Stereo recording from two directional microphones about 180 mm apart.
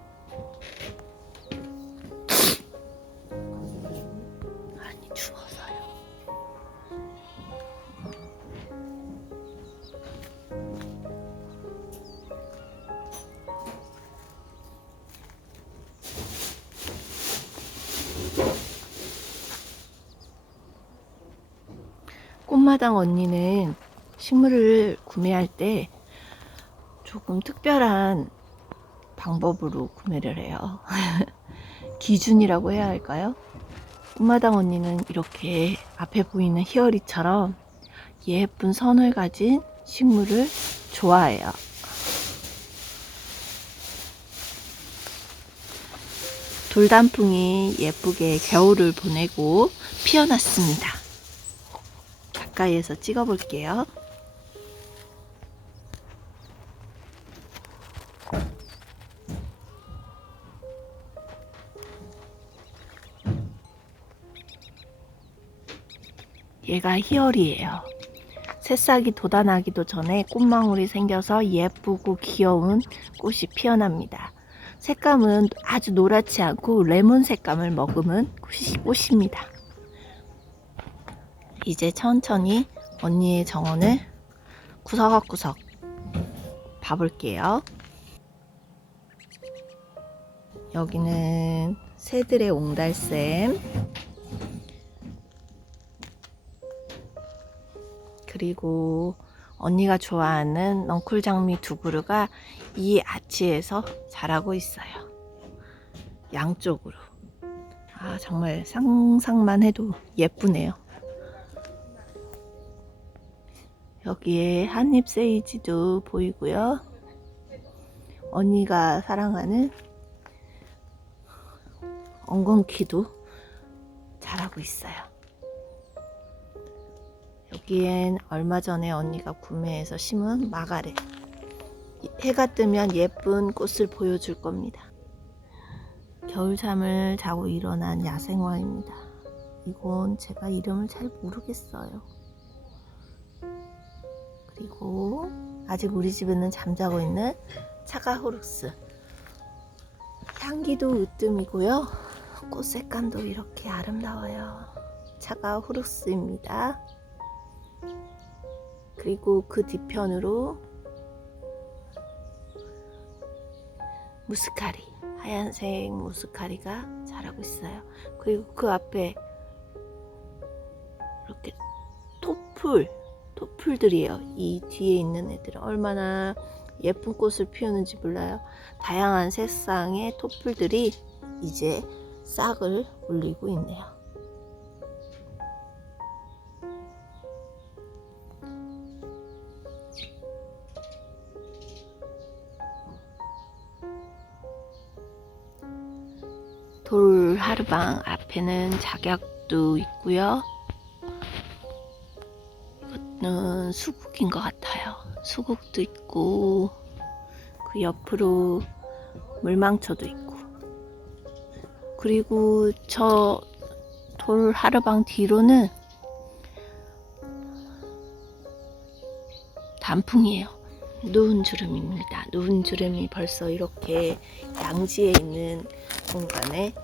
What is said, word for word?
아니 추워서요. 꽃마당 언니는 식물을 구매할 때 조금 특별한 방법으로 구매를 해요. 기준이라고 해야 할까요? 꽃마당 언니는 이렇게 앞에 보이는 희어리처럼 예쁜 선을 가진 식물을 좋아해요. 돌단풍이 예쁘게 겨울을 보내고 피어났습니다. 가까이에서 찍어 볼게요. 얘가 희열이에요. 새싹이 돋아나기도 전에 꽃망울이 생겨서 예쁘고 귀여운 꽃이 피어납니다. 색감은 아주 노랗지 않고 레몬 색감을 머금은 꽃입니다. 이제 천천히 언니의 정원을 구석구석 봐볼게요. 여기는 새들의 옹달샘, 그리고 언니가 좋아하는 넝쿨장미 두 그루가 이 아치에서 자라고 있어요. 양쪽으로. 아, 정말 상상만 해도 예쁘네요. 여기에 한잎 세이지도 보이고요. 언니가 사랑하는 엉겅퀴도 자라고 있어요. 여기엔 얼마 전에 언니가 구매해서 심은 마가렛. 해가 뜨면 예쁜 꽃을 보여줄 겁니다. 겨울잠을 자고 일어난 야생화입니다. 이건 제가 이름을 잘 모르겠어요. 그리고 아직 우리 집에는 잠자고 있는 차가호룩스. 향기도 으뜸이고요. 꽃 색감도 이렇게 아름다워요. 차가호룩스입니다. 그리고 그 뒤편으로 무스카리, 하얀색 무스카리가 자라고 있어요. 그리고 그 앞에 이렇게 토풀, 토풀들이에요. 이 뒤에 있는 애들은 얼마나 예쁜 꽃을 피우는지 몰라요. 다양한 색상의 토풀들이 이제 싹을 올리고 있네요. 돌하르방 앞에는 작약도 있고요. 이것은 수국인 것 같아요. 수국도 있고 그 옆으로 물망초도 있고, 그리고 저 돌하르방 뒤로는 단풍이에요. 누운주름입니다. 누운주름이 벌써 이렇게 양지에 있는 공간에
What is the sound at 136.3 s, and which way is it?
Speech, 10° right (ahead or behind).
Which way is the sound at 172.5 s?
5° right (ahead or behind).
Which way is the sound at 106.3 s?
Centre (ahead or behind).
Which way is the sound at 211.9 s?
5° left (ahead or behind).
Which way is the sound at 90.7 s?
Centre (ahead or behind).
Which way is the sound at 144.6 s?
15° right (ahead or behind).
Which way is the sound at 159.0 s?
10° right (ahead or behind).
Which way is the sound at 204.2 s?
Centre (ahead or behind).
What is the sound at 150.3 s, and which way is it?
Speech, 15° right (ahead or behind).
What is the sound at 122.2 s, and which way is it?
Speech, 10° right (ahead or behind).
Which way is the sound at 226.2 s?
5° left (ahead or behind).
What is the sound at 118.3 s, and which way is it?
Speech, 10° right (ahead or behind).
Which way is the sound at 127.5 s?
5° right (ahead or behind).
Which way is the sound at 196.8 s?
Centre (ahead or behind).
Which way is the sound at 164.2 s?
5° right (ahead or behind).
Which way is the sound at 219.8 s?
Centre (ahead or behind).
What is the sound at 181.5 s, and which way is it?
Speech, 20° right (ahead or behind).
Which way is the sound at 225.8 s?
15° left (ahead or behind).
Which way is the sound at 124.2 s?
10° right (ahead or behind).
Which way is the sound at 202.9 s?
Centre (ahead or behind).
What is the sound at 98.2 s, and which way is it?
Speech, centre (ahead or behind).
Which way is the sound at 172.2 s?
10° right (ahead or behind).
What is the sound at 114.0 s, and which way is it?
Speech, 5° right (ahead or behind).